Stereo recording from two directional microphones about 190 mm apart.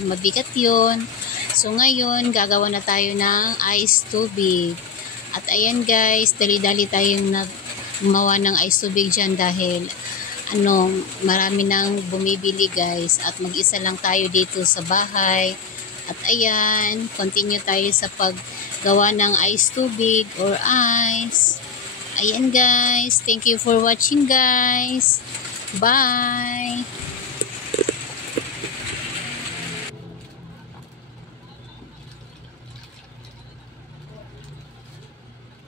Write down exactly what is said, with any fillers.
Mabigat yun. So ngayon, gagawa na tayo ng ice tubig. At ayan guys, dali-dali tayong nagmawa ng ice tubig dyan dahil ano, marami nang bumibili guys. At mag-isa lang tayo dito sa bahay. At ayan, continue tayo sa paggawa ng ice tubig or ice. Ayan guys, thank you for watching guys. Bye!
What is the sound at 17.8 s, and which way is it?
Speech, 45° left (ahead or behind).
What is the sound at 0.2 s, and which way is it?
Speech, 45° left (ahead or behind).